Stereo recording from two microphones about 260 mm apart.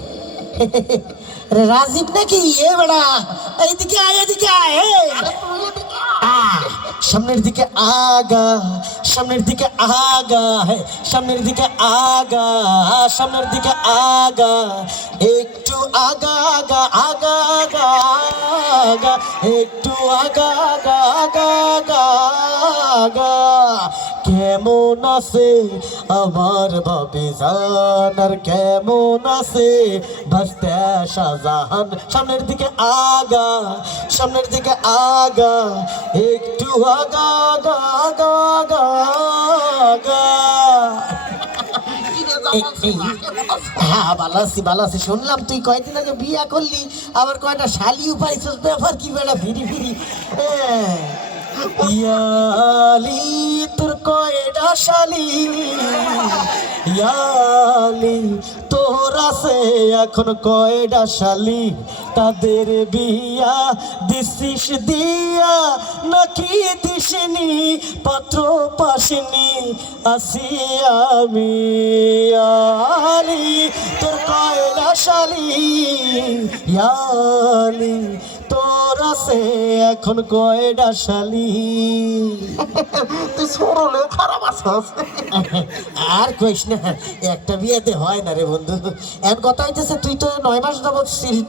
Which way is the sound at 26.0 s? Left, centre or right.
Right.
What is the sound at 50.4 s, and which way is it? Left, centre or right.
Music, right.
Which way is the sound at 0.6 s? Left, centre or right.
Right.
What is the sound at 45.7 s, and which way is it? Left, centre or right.
Music, right.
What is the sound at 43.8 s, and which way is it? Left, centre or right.
Speech, right.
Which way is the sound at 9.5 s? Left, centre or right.
Right.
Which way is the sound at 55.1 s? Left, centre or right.
Right.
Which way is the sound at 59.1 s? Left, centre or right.
Right.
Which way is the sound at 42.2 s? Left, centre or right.
Right.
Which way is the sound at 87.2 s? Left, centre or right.
Right.